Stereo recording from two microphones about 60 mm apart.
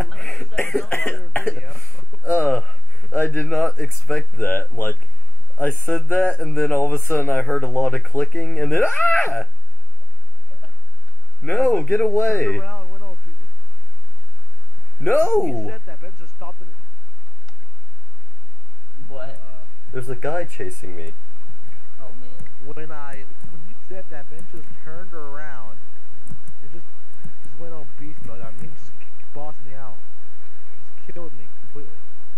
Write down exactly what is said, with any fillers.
uh, I did not expect that. Like, I said that, and then all of a sudden I heard a lot of clicking, and then ah! No, get away! No! He said that, Ben just stopped it. What? Uh, There's a guy chasing me. Oh man! When I when you said that, Ben just turned around and just just went on beast mode. I mean, just bossed me out. Just killed me completely.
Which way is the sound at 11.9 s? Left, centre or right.
Left.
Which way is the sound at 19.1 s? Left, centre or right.
Centre.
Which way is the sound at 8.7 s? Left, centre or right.
Left.